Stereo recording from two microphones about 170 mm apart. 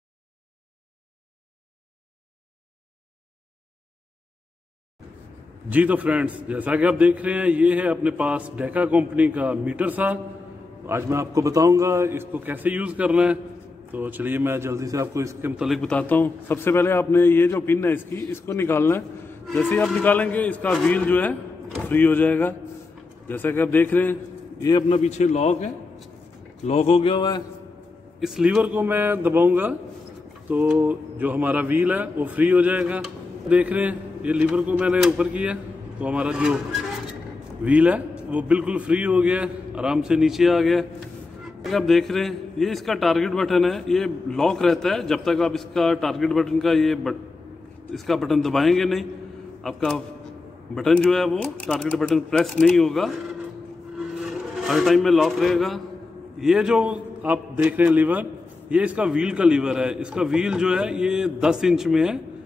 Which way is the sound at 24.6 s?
25° left (ahead or behind).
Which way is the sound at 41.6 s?
Centre (ahead or behind).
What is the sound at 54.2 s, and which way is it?
A man's voice, centre (ahead or behind).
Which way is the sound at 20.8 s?
10° left (ahead or behind).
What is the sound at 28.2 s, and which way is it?
Speech, 5° right (ahead or behind).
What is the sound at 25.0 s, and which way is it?
A man's voice, 45° left (ahead or behind).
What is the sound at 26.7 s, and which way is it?
Speech, 35° left (ahead or behind).